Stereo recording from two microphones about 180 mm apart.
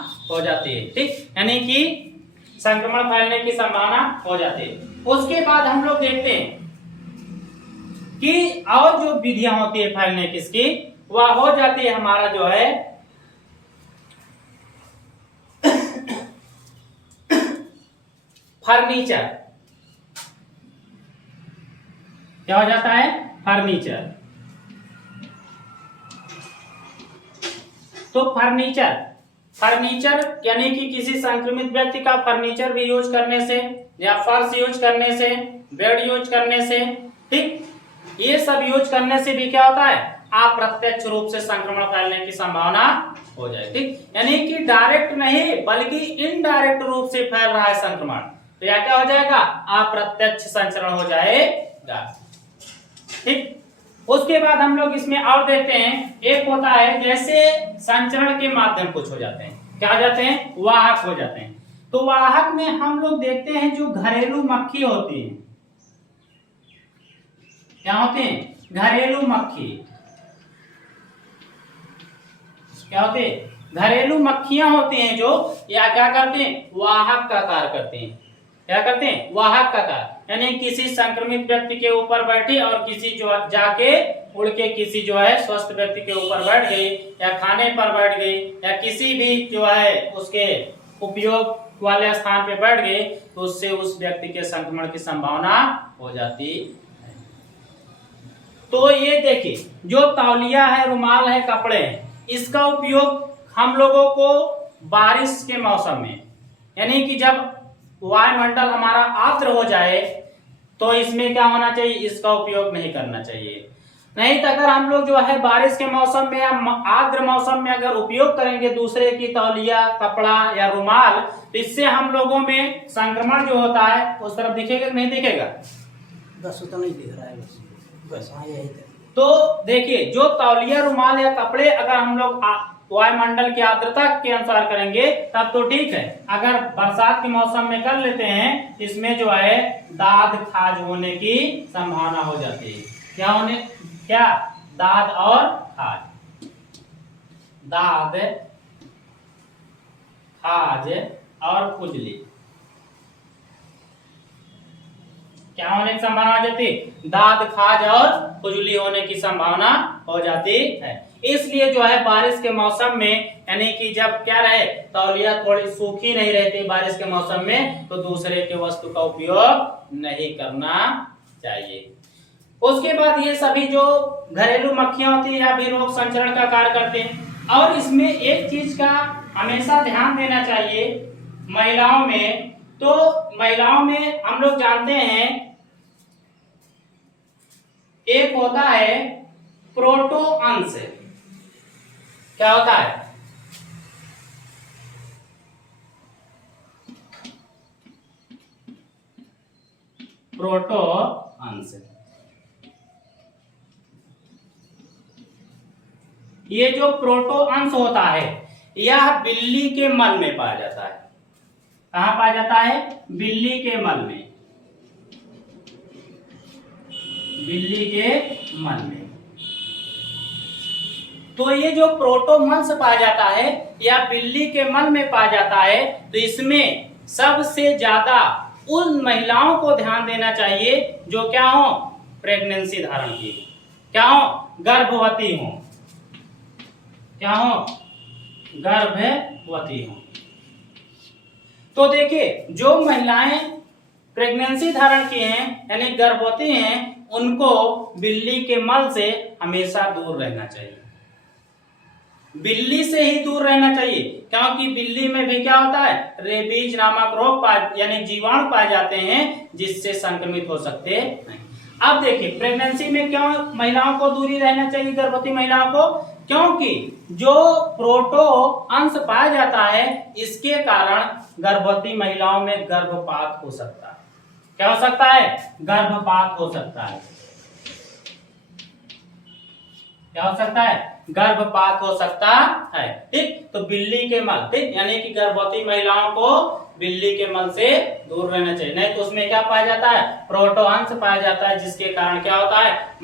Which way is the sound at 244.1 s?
5° left (ahead or behind).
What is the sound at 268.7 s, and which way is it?
A woman's voice, 10° left (ahead or behind).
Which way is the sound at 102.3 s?
15° left (ahead or behind).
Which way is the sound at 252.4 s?
20° left (ahead or behind).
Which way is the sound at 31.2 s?
10° left (ahead or behind).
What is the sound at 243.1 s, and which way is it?
A woman's voice, 25° left (ahead or behind).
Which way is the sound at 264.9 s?
10° left (ahead or behind).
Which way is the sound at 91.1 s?
Centre (ahead or behind).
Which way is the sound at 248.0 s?
10° left (ahead or behind).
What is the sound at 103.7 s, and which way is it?
A man's voice, 5° left (ahead or behind).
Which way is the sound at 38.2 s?
20° left (ahead or behind).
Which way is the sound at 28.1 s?
Centre (ahead or behind).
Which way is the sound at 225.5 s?
Centre (ahead or behind).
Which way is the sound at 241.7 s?
Centre (ahead or behind).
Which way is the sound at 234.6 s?
5° right (ahead or behind).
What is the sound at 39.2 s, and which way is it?
Speech, 5° left (ahead or behind).